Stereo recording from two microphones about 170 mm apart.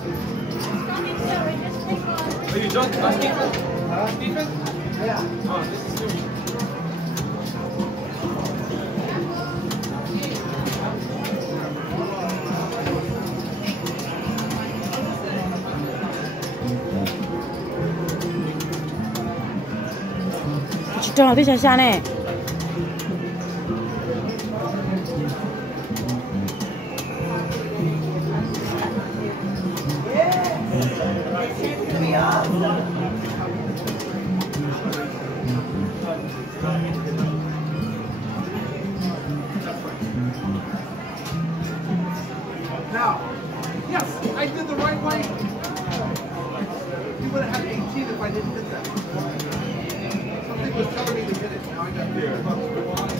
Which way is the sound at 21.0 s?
20° left (ahead or behind).